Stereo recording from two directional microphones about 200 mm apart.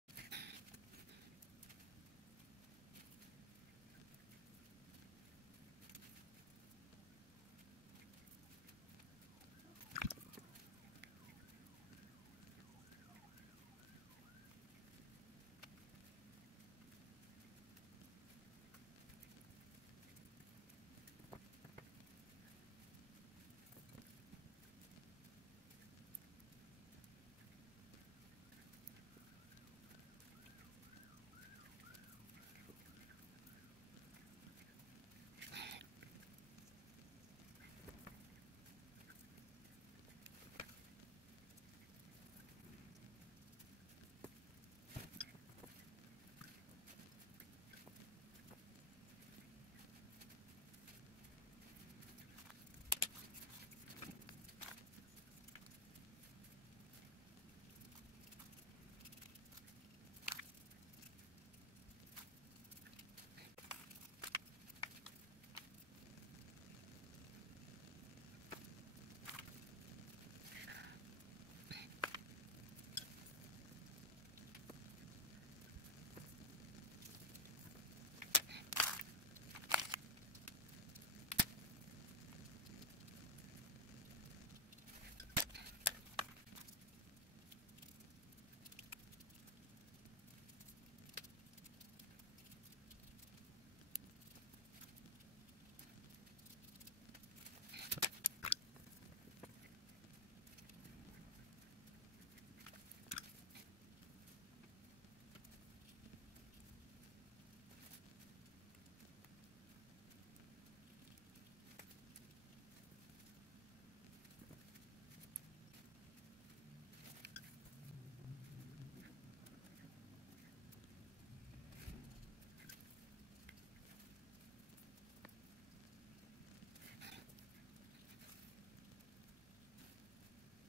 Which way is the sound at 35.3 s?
60° right (ahead or behind).